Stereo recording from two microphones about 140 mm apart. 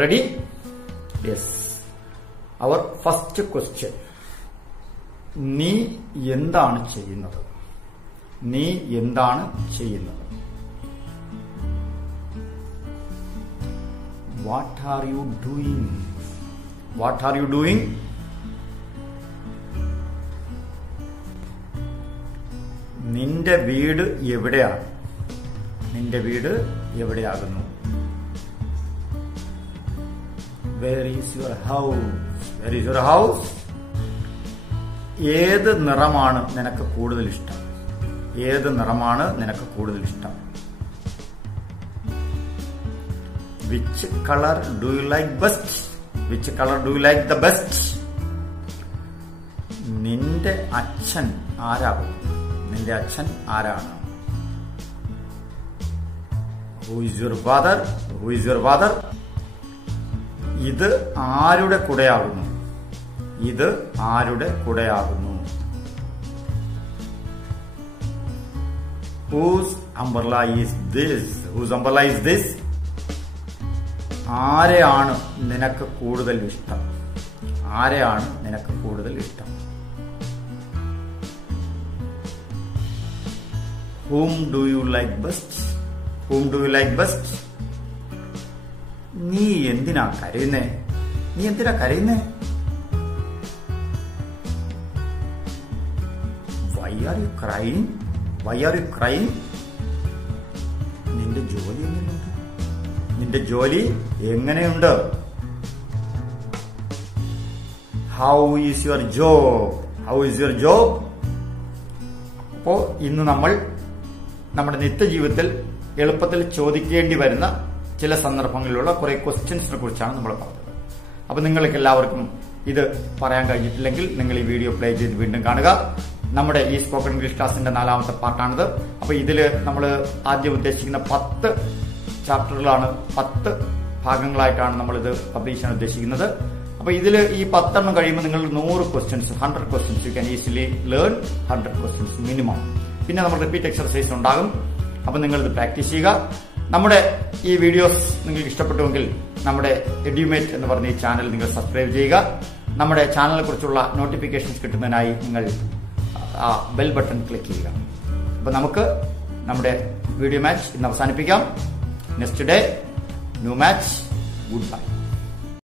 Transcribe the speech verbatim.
Ready? Yes. Our first question. നീ എന്താണ് ചെയ്യുന്നത്? നീ എന്താണ് ചെയ്യുന്നത്? What are you doing? What are you doing? നിന്റെ വീട് എവിടെയാണ്? നിന്റെ വീട് എവിടെയാകുന്നു? Where is your house? Where is your house? ഏത് നിറമാണ് നിനക്ക് കൂടുതൽ ഇഷ്ടം? ഏത് നിറമാണ് നിനക്ക് കൂടുതൽ ഇഷ്ടം? Which color do you like best? Which color do you like the best? നിന്റെ അച്ഛൻ ആരാകും? നിന്റെ അച്ഛൻ ആരാണ്? Who is your father? Who is your father? ഇത് ആരുടെ കുടയാകുന്നു? ഇത് ആരുടെ കുടയാകുന്നു? Whose umbrella is this? Whose umbrella is this? ആരെയാണ് നിനക്ക് കൂടുതൽ ഇഷ്ടം? ആരെയാണ് നിനക്ക് കൂടുതൽ ഇഷ്ടം? Whom do you like best? Whom do you like best? നീ എന്തിനാ കരയുന്നേ? നീ എന്തിനാ കരയുന്നേ? Why are you crying? Why are you crying? നിന്റെ ജോലി എങ്ങനെയുണ്ട്? നിന്റെ ജോലി എങ്ങനെയുണ്ട്? How is your job? How is your job? അപ്പോ ഇന്ന് നമ്മൾ നമ്മുടെ നിത്യജീവിതത്തിൽ എളുപ്പത്തിൽ ചോദിക്കേണ്ടി വരുന്ന ചില സന്ദർഭങ്ങളിലുള്ള കുറെ ക്വസ്റ്റ്യൻസിനെ കുറിച്ചാണ് നമ്മൾ പറഞ്ഞത്. അപ്പൊ നിങ്ങൾക്ക് എല്ലാവർക്കും ഇത് പറയാൻ കഴിഞ്ഞിട്ടില്ലെങ്കിൽ നിങ്ങൾ ഈ വീഡിയോ പ്ലേ ചെയ്ത് വീണ്ടും കാണുക. നമ്മുടെ ഈ സ്പോക്കൺ ഇംഗ്ലീഷ് ക്ലാസിന്റെ നാലാമത്തെ പാർട്ടാണിത്. അപ്പൊ ഇതില് നമ്മൾ ആദ്യം ഉദ്ദേശിക്കുന്ന പത്ത് ചാപ്റ്ററുകളാണ്, പത്ത് ഭാഗങ്ങളായിട്ടാണ് നമ്മൾ ഇത് പബ്ലിഷ് ചെയ്യാൻ ഉദ്ദേശിക്കുന്നത്. അപ്പൊ ഇതില് ഈ പത്തെണ്ണം കഴിയുമ്പോൾ നിങ്ങൾ നൂറ് questions hundred questions you can easily learn hundred questions minimum. പിന്നെ നമ്മൾ റിപ്പീറ്റ് എക്സർസൈസ് ഉണ്ടാകും. അപ്പൊ നിങ്ങൾ ഇത് പ്രാക്ടീസ് ചെയ്യുക. നമ്മുടെ ഈ വീഡിയോസ് നിങ്ങൾക്ക് ഇഷ്ടപ്പെട്ടുവെങ്കിൽ നമ്മുടെ എഡ്യൂമേറ്റ് എന്ന് പറഞ്ഞ ഈ ചാനൽ നിങ്ങൾ സബ്സ്ക്രൈബ് ചെയ്യുക. നമ്മുടെ ചാനലിനെ കുറിച്ചുള്ള നോട്ടിഫിക്കേഷൻസ് കിട്ടുന്നതിനായി നിങ്ങൾ ആ ബെൽ ബട്ടൺ ക്ലിക്ക് ചെയ്യുക. അപ്പൊ നമുക്ക് നമ്മുടെ വീഡിയോ മാച്ച് ഇന്ന് അവസാനിപ്പിക്കാം. Next day new match. Good bye.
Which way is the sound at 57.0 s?
15° right (ahead or behind).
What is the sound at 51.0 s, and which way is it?
Speech, 15° right (ahead or behind).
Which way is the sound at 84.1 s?
5° left (ahead or behind).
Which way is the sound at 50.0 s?
15° right (ahead or behind).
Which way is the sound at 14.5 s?
10° right (ahead or behind).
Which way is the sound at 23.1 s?
15° right (ahead or behind).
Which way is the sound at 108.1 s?
15° right (ahead or behind).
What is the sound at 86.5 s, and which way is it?
A man's voice, 15° right (ahead or behind).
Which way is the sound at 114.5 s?
10° right (ahead or behind).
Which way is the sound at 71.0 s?
10° right (ahead or behind).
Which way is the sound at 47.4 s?
15° right (ahead or behind).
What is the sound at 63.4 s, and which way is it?
Speech, 15° right (ahead or behind).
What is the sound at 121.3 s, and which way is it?
Speech, 10° right (ahead or behind).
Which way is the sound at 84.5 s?
10° right (ahead or behind).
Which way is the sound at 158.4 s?
Centre (ahead or behind).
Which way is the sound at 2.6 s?
10° right (ahead or behind).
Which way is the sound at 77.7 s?
10° right (ahead or behind).